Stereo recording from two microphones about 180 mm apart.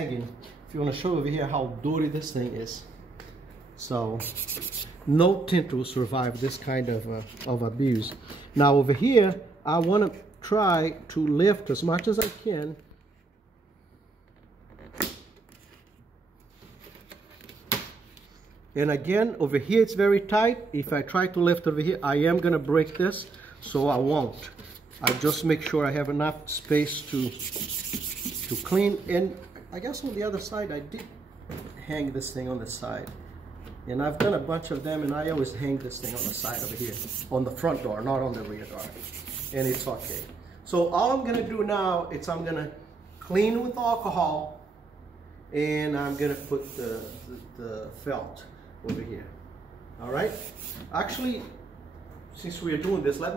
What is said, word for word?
If you want to show over here how dirty this thing is. So no tint will survive this kind of, uh, of abuse. Now over here, I want to try to lift as much as I can. And again, over here it's very tight. If I try to lift over here, I am going to break this, so I won't. I just make sure I have enough space to, to clean. And I guess on the other side, I did hang this thing on the side. And I've done a bunch of them, and I always hang this thing on the side over here, on the front door, not on the rear door. And it's okay. So all I'm gonna do now is I'm gonna clean with alcohol, and I'm gonna put the, the, the felt over here. All right? Actually, since we're doing this, let me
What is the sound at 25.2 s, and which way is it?
Speech, centre (ahead or behind).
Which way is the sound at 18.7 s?
15° right (ahead or behind).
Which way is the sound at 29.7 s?
20° right (ahead or behind).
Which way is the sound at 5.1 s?
30° left (ahead or behind).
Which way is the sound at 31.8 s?
10° right (ahead or behind).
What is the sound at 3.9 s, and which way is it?
Speech, 15° right (ahead or behind).